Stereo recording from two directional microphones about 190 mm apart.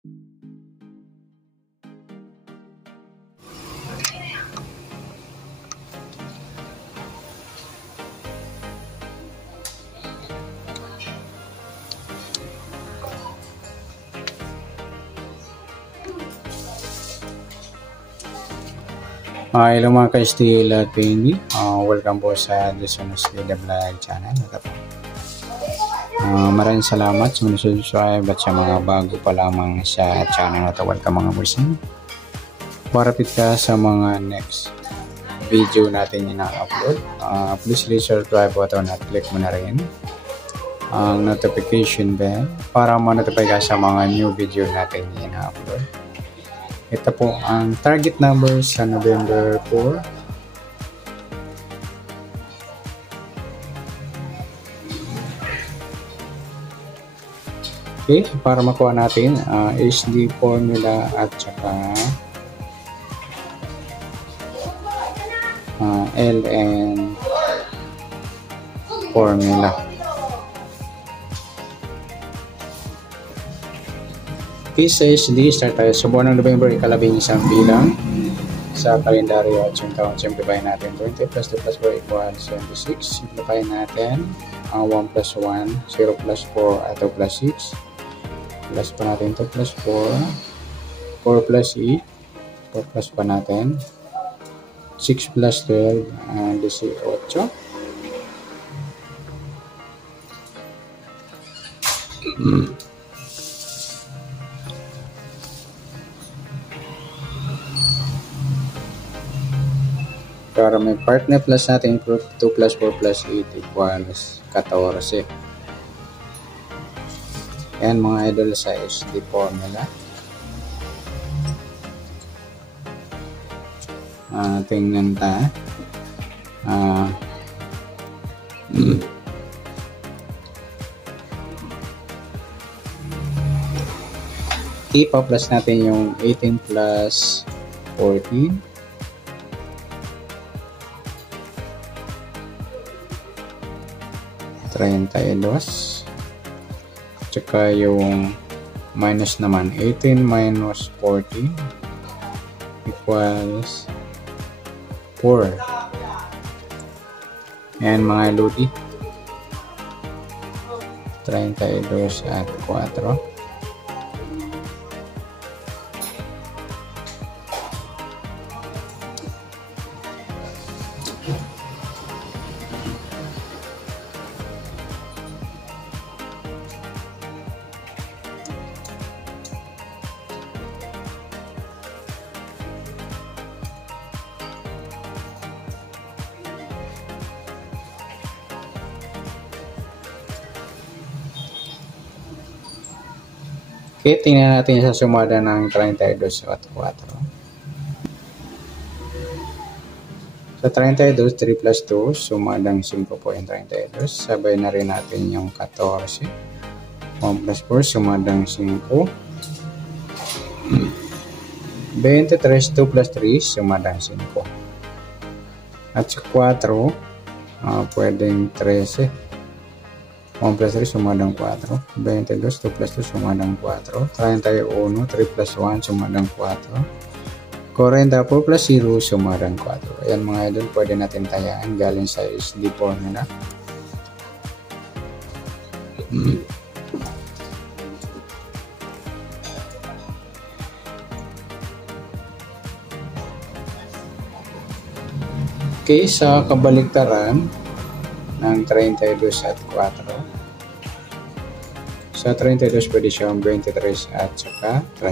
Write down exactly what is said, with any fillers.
Uh, hello mga ka-Steel uh, Twinny, uh, welcome po sa Dishonest Daily Vlog channel. Uh, maraming salamat sa mga subscribe at sa mga bago pa lamang sa channel na ito. Welcome mga boysing. Parapit ka sa mga next video natin yung na-upload. Uh, please subscribe po ito na click mo na rin ang notification bell para ma-notify ka sa mga new video natin yung na-upload. Ito po ang target number sa November four. Okay, para makuha natin uh, H D formula at saka uh, L N formula. Sa H D, start tayo sa buwan ng November, ikalabing isang bilang sa kalendaryo at yung taon. Simplify natin. twenty plus two plus four equals seventy-six. Simplify natin. Uh, one plus one, zero plus four, at two plus six. Plus pa natin two plus four. four plus eight. four plus pa natin. six plus twelve. And eighteen. Hmm. Para may partner plus natin, two plus four plus eight equals fourteen. Yan mga idol sa H D formula. Uh, tingnan ta. Uh, mm. Ipa plus natin yung eighteen plus fourteen. thirty-two. Tsaka yung minus naman, eighteen minus fourteen equals four. Ayan mga lodi. thirty-two at four. Okay, tingnan natin sa sumada ng thirty-two at four. Sa thirty-two, three plus two, sumadang five po yung thirty-two. Sabay na rin natin yung fourteen. one plus four, sumadang five. twenty-three, two plus three, sumadang five. At sa four, uh, pwedeng thirteen. one plus three, sumadang four. twenty-two, two plus two, sumadang four. thirty-one, three plus one, sumadang four. forty-four plus zero, sumadang four. Ayan mga idol, pwede natin tayaan galing sa H D formula. Hmm. Okay, sa kabaliktaran ng thirty-two at four. Sa thirty-two pwede siyang twenty-three at saka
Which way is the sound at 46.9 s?
5° right (ahead or behind).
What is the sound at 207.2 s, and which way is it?
Speech, 25° right (ahead or behind).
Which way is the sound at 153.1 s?
20° right (ahead or behind).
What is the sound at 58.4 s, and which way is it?
Speech, 25° right (ahead or behind).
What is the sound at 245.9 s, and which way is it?
Speech, 25° right (ahead or behind).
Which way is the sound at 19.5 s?
10° right (ahead or behind).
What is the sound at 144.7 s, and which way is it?
Speech, 20° right (ahead or behind).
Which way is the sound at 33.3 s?
15° right (ahead or behind).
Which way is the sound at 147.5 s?
25° right (ahead or behind).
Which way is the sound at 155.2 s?
25° right (ahead or behind).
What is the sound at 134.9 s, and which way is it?
Speech, 20° right (ahead or behind).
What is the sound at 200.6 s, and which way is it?
Speech, 25° right (ahead or behind).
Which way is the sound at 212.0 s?
25° right (ahead or behind).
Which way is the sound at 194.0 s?
25° right (ahead or behind).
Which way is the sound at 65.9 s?
20° right (ahead or behind).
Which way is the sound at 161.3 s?
25° right (ahead or behind).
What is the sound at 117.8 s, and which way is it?
Speech, 20° right (ahead or behind).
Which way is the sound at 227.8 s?
20° right (ahead or behind).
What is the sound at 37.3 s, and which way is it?
Speech, 10° right (ahead or behind).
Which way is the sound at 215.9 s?
25° right (ahead or behind).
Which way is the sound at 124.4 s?
25° right (ahead or behind).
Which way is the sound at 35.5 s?
20° right (ahead or behind).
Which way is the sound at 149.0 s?
25° right (ahead or behind).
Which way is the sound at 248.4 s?
25° right (ahead or behind).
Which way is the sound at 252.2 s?
25° right (ahead or behind).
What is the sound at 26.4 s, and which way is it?
Speech, 20° right (ahead or behind).